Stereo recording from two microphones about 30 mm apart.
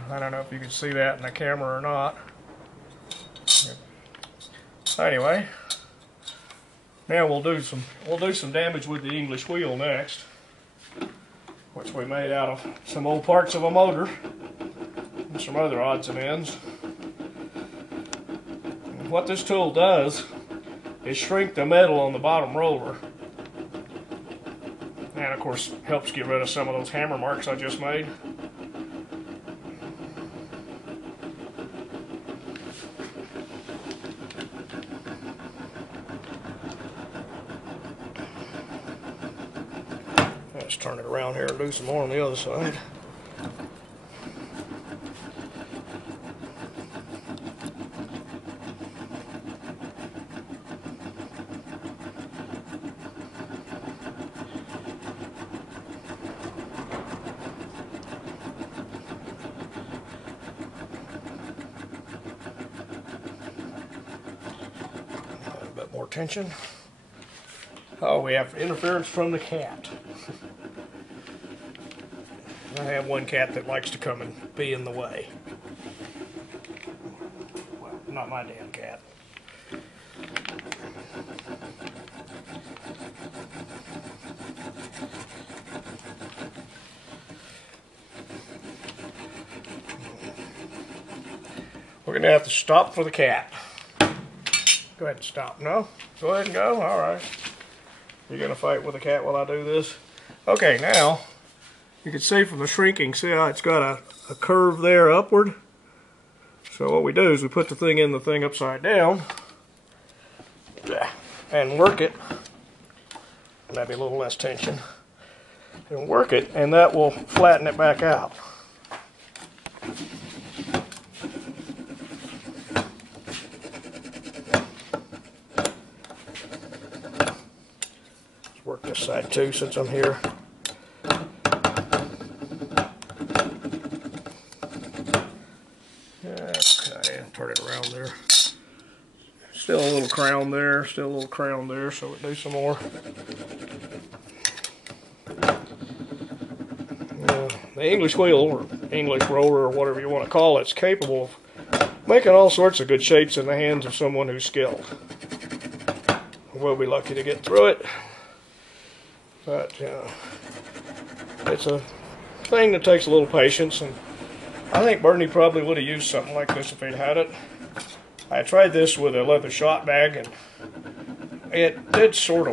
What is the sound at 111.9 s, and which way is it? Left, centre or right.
Speech, left.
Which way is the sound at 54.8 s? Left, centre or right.
Right.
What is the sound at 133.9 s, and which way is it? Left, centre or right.
Patter, centre.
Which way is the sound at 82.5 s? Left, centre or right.
Centre.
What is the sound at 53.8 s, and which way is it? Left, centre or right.
Wood, right.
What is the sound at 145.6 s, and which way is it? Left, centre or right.
Vehicle, left.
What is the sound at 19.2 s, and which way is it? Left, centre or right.
Speech, centre.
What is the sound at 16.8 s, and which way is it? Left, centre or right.
Wood, centre.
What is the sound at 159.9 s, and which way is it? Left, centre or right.
Speech, centre.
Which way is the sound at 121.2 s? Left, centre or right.
Right.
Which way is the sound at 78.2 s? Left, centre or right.
Right.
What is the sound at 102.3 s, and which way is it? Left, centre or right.
Speech, left.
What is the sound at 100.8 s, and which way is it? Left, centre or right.
Cutlery, centre.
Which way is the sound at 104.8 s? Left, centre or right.
Left.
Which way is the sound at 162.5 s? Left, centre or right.
Left.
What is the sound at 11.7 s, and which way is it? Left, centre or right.
Speech, centre.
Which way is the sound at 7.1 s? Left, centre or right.
Left.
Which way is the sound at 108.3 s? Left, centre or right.
Left.